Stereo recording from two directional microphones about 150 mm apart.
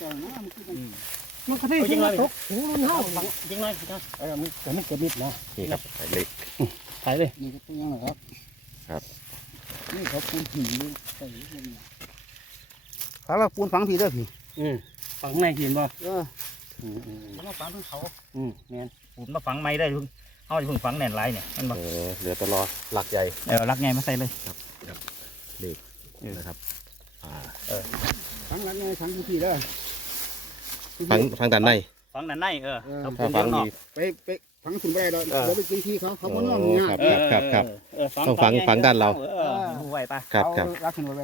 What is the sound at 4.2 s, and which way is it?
Speech, 20° right (ahead or behind).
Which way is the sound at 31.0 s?
40° right (ahead or behind).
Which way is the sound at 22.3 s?
20° right (ahead or behind).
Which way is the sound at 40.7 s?
5° left (ahead or behind).